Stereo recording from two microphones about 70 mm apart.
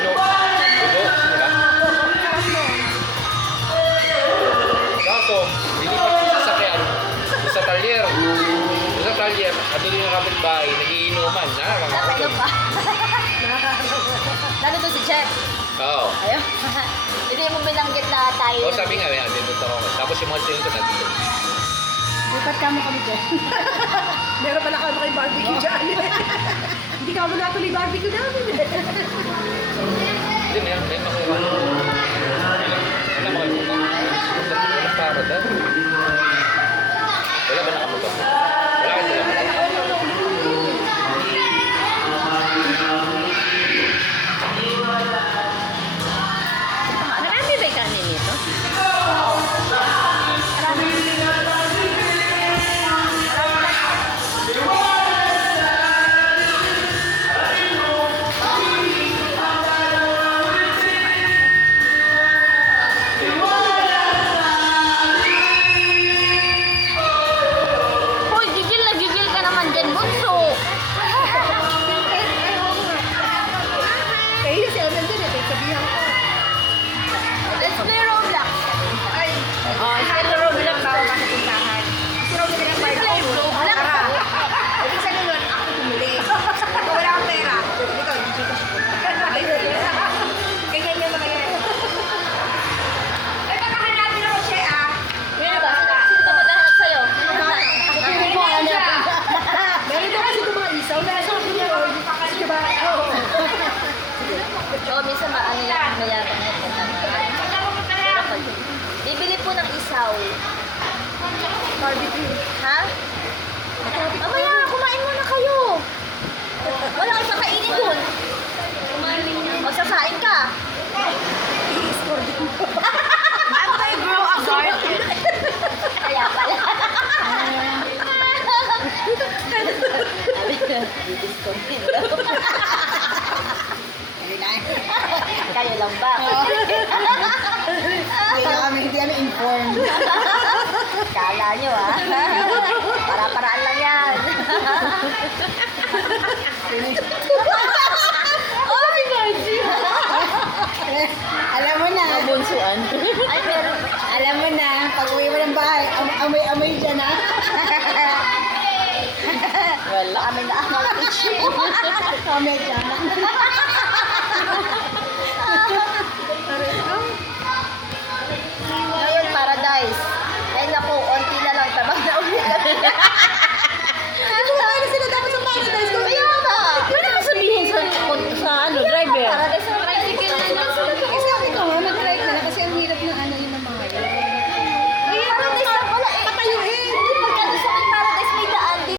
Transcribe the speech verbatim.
Kaso, lilipat yung sasakyan sa talyer. Sa talyer, ato din yung kapitbahay, nagiinuman. Nakakainom pa. Nandito si Chef. Oo. Ayun. Hindi mo binanggit na tayo. Oo, sabi nga, yan, dito ako. Tapos yung mga tingin ko nandito. Lipat ka mo kami dyan. Meron pala kami kayo barbecue dyan. Hindi ka mo natuloy barbecue namin. Hindi, may may makuha. Wala mo kayo muna. Wala para daw. Wala ba nakamuto? Wala kayo sila muto? Marami ba yung kanin nito? Marami. Oo, minsan maano yan, mayabang na yan. Bibili po ng isaw. Barbecue. Ha? Mamaya, kumain muna kayo. Wala kang pakainin dun. Magsasain ka. I-score din mo. Anti-grow a garden. Kaya pala. I-score din daw. Kayo lang ba? Hindi na kami, hindi kami informed. Kala nyo ah. Para-paraan lang yan. Oh my God! Alam mo na. Bunsuan. Ay, pero alam mo na, pag uwi mo ng bahay, amoy-amoy dyan ah. Wala kami na ang kitchen. Kami dyan. Ngayon, Paradise. Ay naku, onti na lang tabang na ulit kami. Ano na sila dapat sa Paradise? Kaya ba? Ano ba sabihin sa, sa ano, driver? Paradise sa tricycle na lang sila. Kasi ako ito, mag-drive na lang kasi ang hirap na ano yun na mga yun. Paradise na pala eh. Patayuin. Pagka sa Paradise may daan din.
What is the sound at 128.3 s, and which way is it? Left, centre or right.
Children playing, right.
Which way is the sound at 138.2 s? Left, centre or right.
Right.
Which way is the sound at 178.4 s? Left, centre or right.
Left.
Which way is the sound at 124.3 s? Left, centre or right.
Right.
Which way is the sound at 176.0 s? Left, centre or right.
Right.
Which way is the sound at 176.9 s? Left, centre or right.
Left.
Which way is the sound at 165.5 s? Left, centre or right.
Right.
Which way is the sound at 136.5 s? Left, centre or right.
Right.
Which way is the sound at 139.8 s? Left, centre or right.
Right.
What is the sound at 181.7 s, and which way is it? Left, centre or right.
Chatter, right.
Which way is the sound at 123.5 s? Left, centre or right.
Right.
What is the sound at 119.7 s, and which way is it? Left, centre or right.
Children playing, right.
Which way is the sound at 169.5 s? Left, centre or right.
Right.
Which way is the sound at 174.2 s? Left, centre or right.
Right.